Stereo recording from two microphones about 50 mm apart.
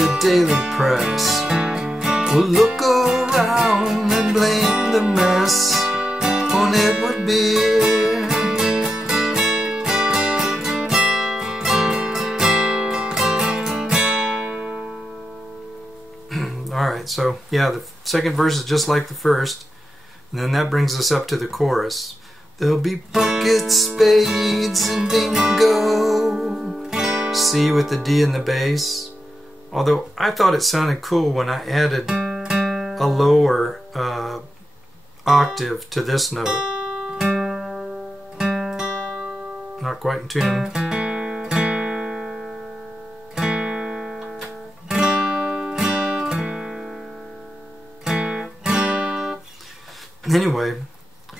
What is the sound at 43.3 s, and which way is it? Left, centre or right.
Music, centre.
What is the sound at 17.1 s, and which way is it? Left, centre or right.
Speech, centre.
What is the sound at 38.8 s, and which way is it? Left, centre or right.
Music, centre.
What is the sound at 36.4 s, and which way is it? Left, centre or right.
Guitar, centre.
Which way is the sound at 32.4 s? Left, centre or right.
Centre.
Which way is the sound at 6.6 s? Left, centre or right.
Centre.